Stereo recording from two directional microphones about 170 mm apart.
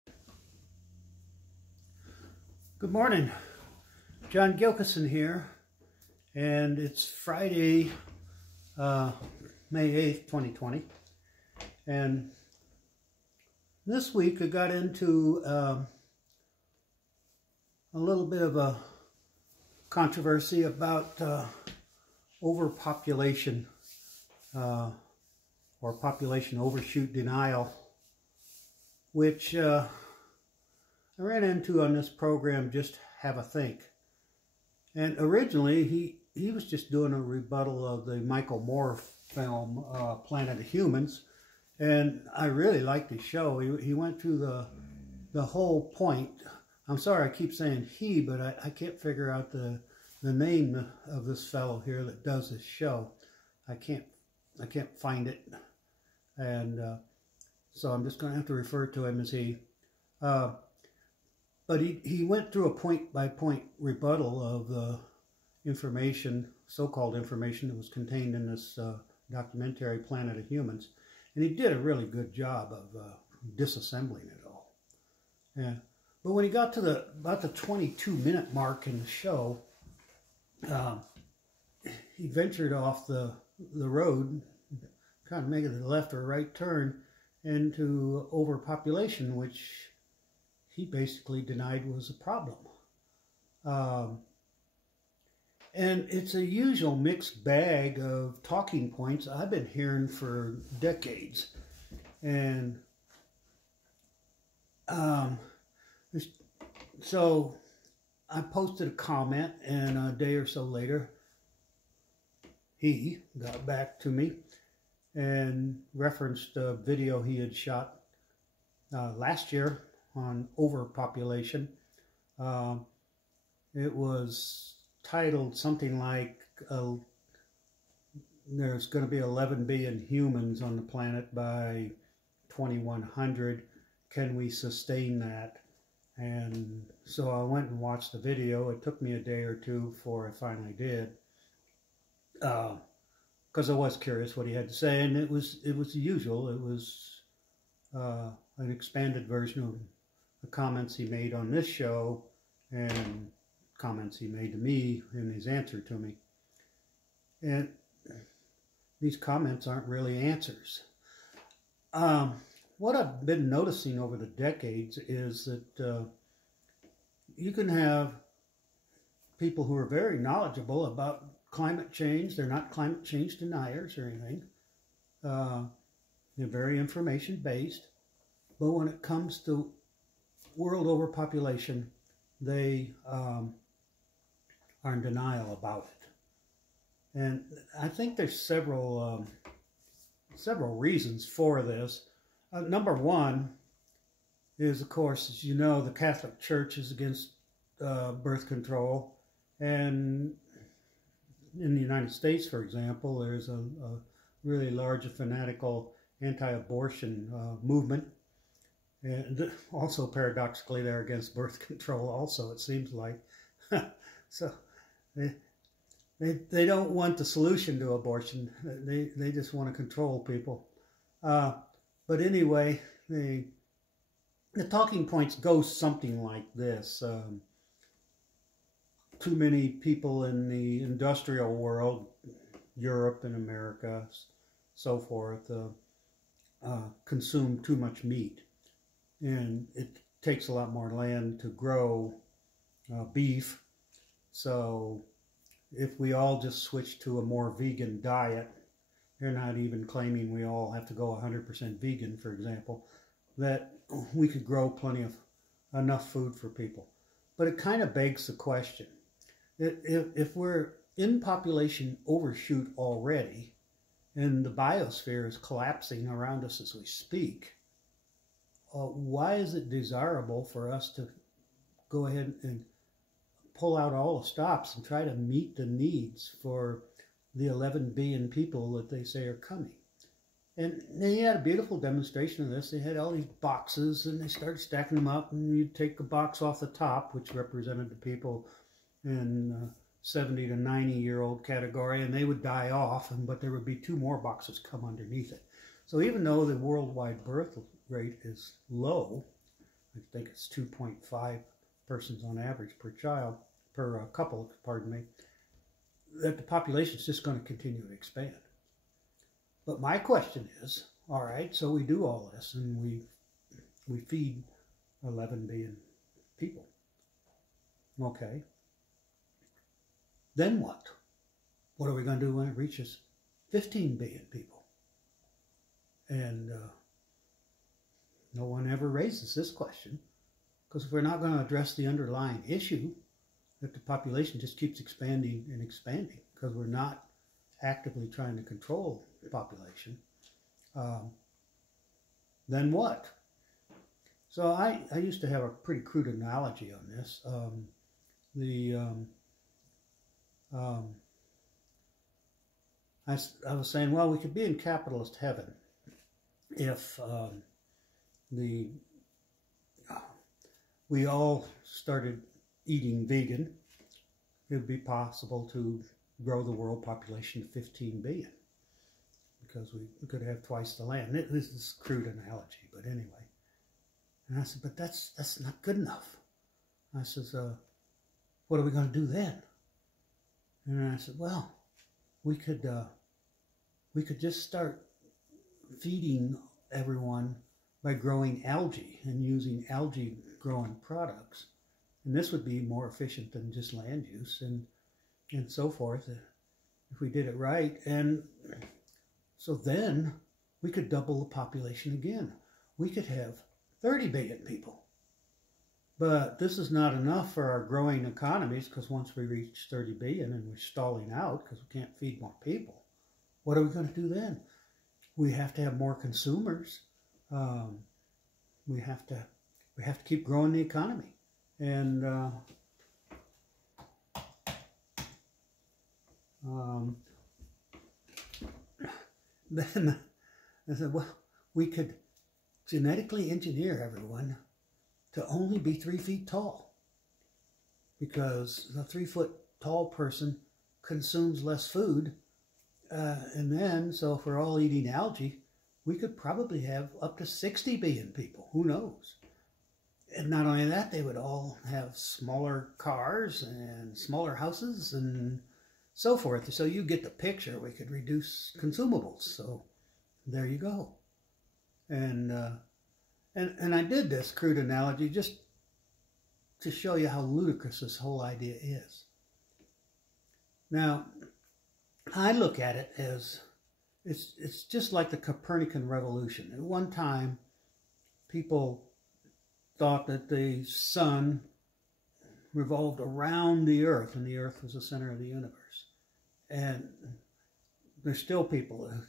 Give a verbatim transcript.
Good morning, John Gilkison here, and it's Friday, uh, May eighth, twenty twenty, and this week I got into uh, a little bit of a controversy about uh, overpopulation uh, or population overshoot denial, which uh, I ran into on this program, Just Have a Think. And originally he he was just doing a rebuttal of the Michael Moore film uh, Planet of Humans, and I really liked his show. He, he went through the the whole point. I'm sorry I keep saying he, but I, I can't figure out the the name of this fellow here that does this show. I can't I can't find it, and uh, so I'm just going to have to refer to him as he. Uh, But he, he went through a point-by-point rebuttal of the information, so-called information that was contained in this uh, documentary, Planet of Humans. And he did a really good job of uh, disassembling it all. Yeah. But when he got to the about the twenty-two minute mark in the show, uh, he ventured off the, the road, kind of making a left or right turn into overpopulation, which he basically denied was a problem. Um, and it's a usual mixed bag of talking points I've been hearing for decades. And um, so I posted a comment, and a day or so later, he got back to me and referenced a video he had shot uh, last year on overpopulation. Um, it was titled something like uh, there's going to be eleven billion humans on the planet by twenty-one hundred. Can we sustain that? And so I went and watched the video. It took me a day or two before I finally did, because uh, I was curious what he had to say, and it was it was the usual. It was uh, an expanded version of the comments he made on this show and comments he made to me in his answer to me. And these comments aren't really answers. Um, what I've been noticing over the decades is that uh, you can have people who are very knowledgeable about climate change. They're not climate change deniers or anything. Uh, they're very information-based. But when it comes to world overpopulation, they um, are in denial about it. And I think there's several um, several reasons for this. Uh, number one is, of course, as you know, the Catholic Church is against uh, birth control. And in the United States, for example, there's a, a really large fanatical anti-abortion uh, movement. And also, paradoxically, they're against birth control also, it seems like. So they, they, they don't want the solution to abortion. They, they just want to control people. Uh, but anyway, they, the talking points go something like this. Um, too many people in the industrial world, Europe and America, so forth, uh, uh, consume too much meat. And it takes a lot more land to grow uh, beef. So if we all just switch to a more vegan diet, they're not even claiming we all have to go one hundred percent vegan, for example, that we could grow plenty of enough food for people. But it kind of begs the question, if, if we're in population overshoot already, and the biosphere is collapsing around us as we speak, uh, why is it desirable for us to go ahead and pull out all the stops and try to meet the needs for the eleven billion people that they say are coming? And they had a beautiful demonstration of this. They had all these boxes, and they started stacking them up, and you'd take a box off the top, which represented the people in uh, seventy to ninety year old category, and they would die off, and but there would be two more boxes come underneath it. So even though the worldwide birth rate is low, I think it's two point five persons on average per child, per uh, couple, pardon me, that the population is just going to continue to expand. But my question is, all right, so we do all this, and we we feed eleven billion people. Okay. Then what? What are we going to do when it reaches fifteen billion people? And uh, no one ever raises this question, because if we're not going to address the underlying issue, that the population just keeps expanding and expanding, because we're not actively trying to control the population, um, then what? So I, I used to have a pretty crude analogy on this. Um, the um, um, I, I was saying, well, we could be in capitalist heaven if um, the uh, we all started eating vegan. It would be possible to grow the world population to fifteen billion, because we, we could have twice the land. It, this is a crude analogy, but anyway. And I said, but that's that's not good enough. I says, uh, what are we going to do then? And I said, well, we could uh, we could just start feeding everyone by growing algae and using algae growing products, and this would be more efficient than just land use and and so forth, if we did it right. And so then we could double the population again. We could have thirty billion people. But this is not enough for our growing economies, because once we reach thirty billion and we're stalling out because we can't feed more people, what are we going to do then? We have to have more consumers. Um, we have to we have to keep growing the economy. And uh, Um, then I said, well, we could genetically engineer everyone to only be three feet tall, because a three foot tall person consumes less food. Uh, and then, so if we're all eating algae, we could probably have up to sixty billion people. Who knows? And not only that, they would all have smaller cars and smaller houses and so forth. So you get the picture. We could reduce consumables. So there you go. And uh, and and I did this crude analogy just to show you how ludicrous this whole idea is. Now, I look at it as it's it's just like the Copernican revolution. At one time, people thought that the sun revolved around the earth, and the earth was the center of the universe. And there's still people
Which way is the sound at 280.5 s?
20° left (ahead or behind).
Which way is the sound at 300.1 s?
20° left (ahead or behind).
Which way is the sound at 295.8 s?
20° left (ahead or behind).